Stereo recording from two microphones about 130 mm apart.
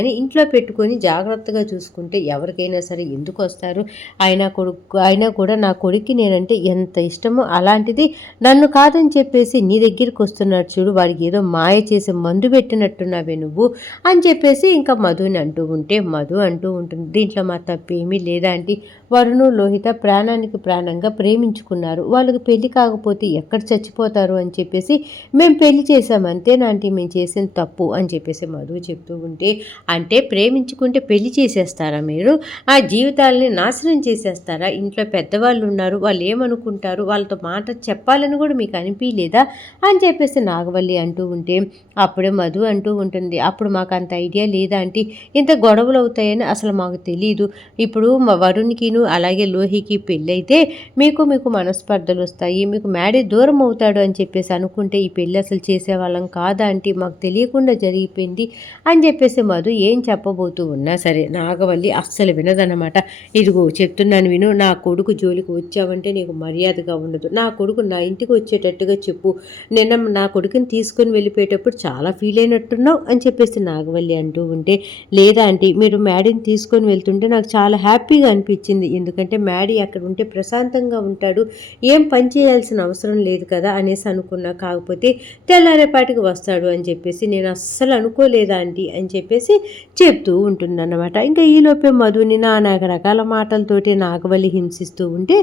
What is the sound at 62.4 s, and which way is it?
Speech, 70° left (ahead or behind).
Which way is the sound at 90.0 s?
20° left (ahead or behind).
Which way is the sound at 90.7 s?
15° left (ahead or behind).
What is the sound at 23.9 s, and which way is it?
A woman's voice, 25° left (ahead or behind).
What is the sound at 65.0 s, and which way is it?
Speech, 25° left (ahead or behind).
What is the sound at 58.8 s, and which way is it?
A woman's voice, 15° left (ahead or behind).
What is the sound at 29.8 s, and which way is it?
Speech, 10° left (ahead or behind).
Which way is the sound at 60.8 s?
60° left (ahead or behind).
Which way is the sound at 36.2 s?
10° left (ahead or behind).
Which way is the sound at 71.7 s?
20° left (ahead or behind).